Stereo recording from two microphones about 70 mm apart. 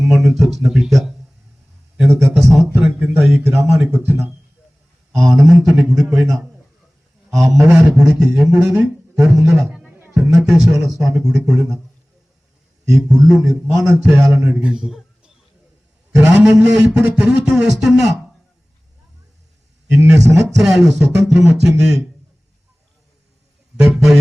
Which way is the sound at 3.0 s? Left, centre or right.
Right.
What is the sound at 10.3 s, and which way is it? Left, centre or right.
Speech, centre.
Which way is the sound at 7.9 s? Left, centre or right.
Centre.